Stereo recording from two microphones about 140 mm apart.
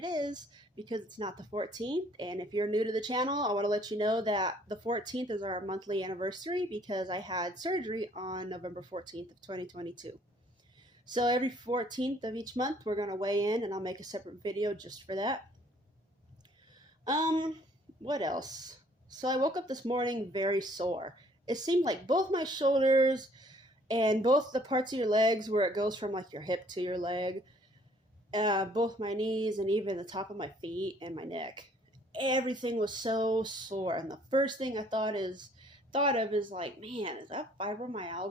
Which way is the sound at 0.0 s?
30° right (ahead or behind).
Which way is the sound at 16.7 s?
30° right (ahead or behind).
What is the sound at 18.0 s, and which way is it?
Speech, 30° right (ahead or behind).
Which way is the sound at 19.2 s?
30° right (ahead or behind).